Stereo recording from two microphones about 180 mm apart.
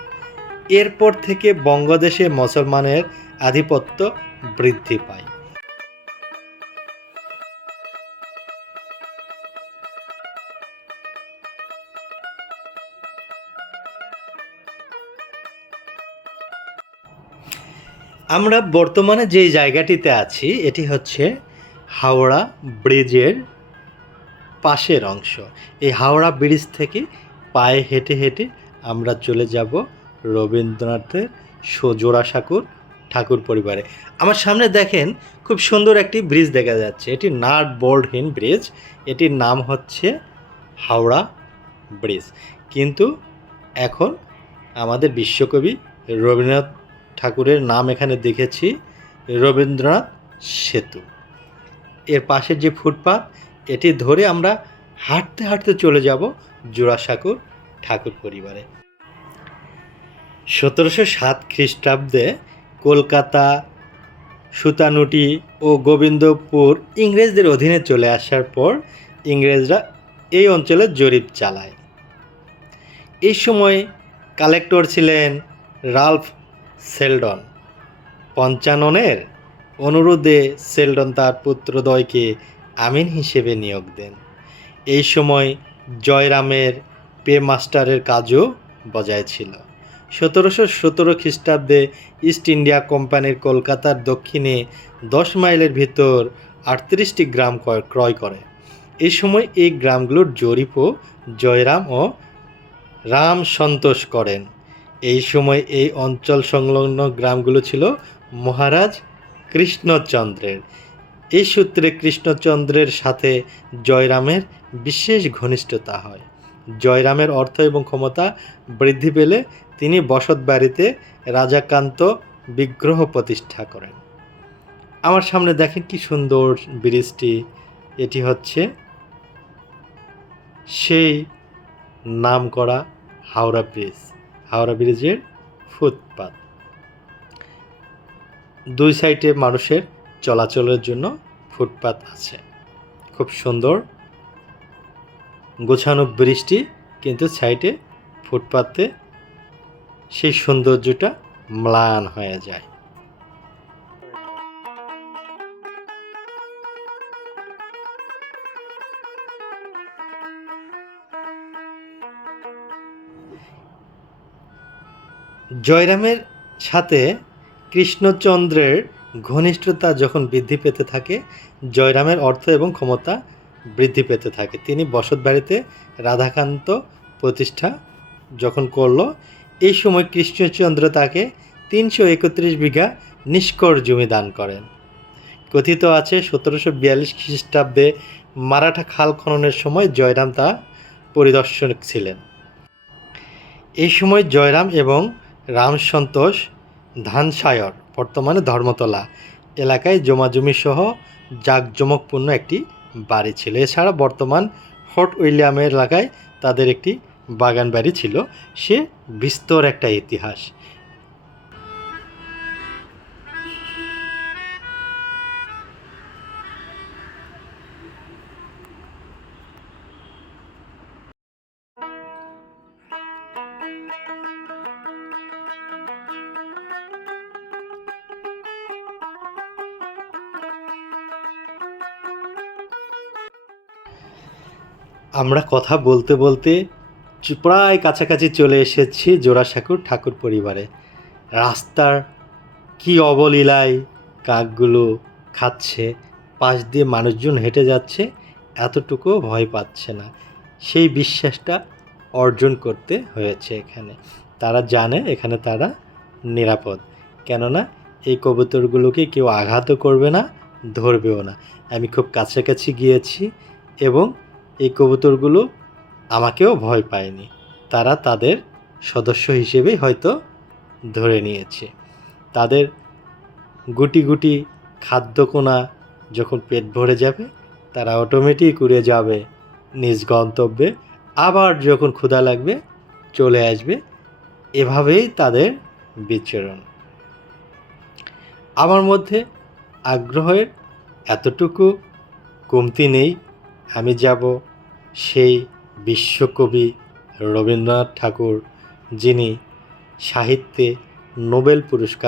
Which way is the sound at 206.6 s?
15° right (ahead or behind).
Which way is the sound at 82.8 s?
35° left (ahead or behind).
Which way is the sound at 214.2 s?
75° right (ahead or behind).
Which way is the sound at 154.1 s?
35° right (ahead or behind).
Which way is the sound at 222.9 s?
40° right (ahead or behind).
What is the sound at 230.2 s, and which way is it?
Music, 70° right (ahead or behind).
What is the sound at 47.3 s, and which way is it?
A woman's voice, 25° left (ahead or behind).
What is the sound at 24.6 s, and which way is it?
Speech, 30° left (ahead or behind).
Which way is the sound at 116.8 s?
30° left (ahead or behind).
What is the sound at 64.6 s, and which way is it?
A woman's voice, 25° left (ahead or behind).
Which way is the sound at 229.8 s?
55° right (ahead or behind).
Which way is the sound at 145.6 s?
25° left (ahead or behind).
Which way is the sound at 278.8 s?
25° left (ahead or behind).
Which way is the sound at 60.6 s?
35° left (ahead or behind).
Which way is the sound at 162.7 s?
55° right (ahead or behind).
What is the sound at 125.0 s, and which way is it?
Speech, 25° left (ahead or behind).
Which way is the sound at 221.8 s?
35° right (ahead or behind).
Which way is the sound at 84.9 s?
30° left (ahead or behind).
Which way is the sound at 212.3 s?
55° right (ahead or behind).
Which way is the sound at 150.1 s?
25° left (ahead or behind).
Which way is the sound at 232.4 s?
75° right (ahead or behind).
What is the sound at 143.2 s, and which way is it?
Speech, 25° left (ahead or behind).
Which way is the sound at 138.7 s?
25° left (ahead or behind).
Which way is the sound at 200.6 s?
30° left (ahead or behind).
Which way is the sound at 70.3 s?
30° left (ahead or behind).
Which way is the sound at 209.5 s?
30° left (ahead or behind).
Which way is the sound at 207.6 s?
30° left (ahead or behind).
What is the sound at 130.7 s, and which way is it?
Speech, 25° left (ahead or behind).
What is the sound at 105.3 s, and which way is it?
Speech, 30° left (ahead or behind).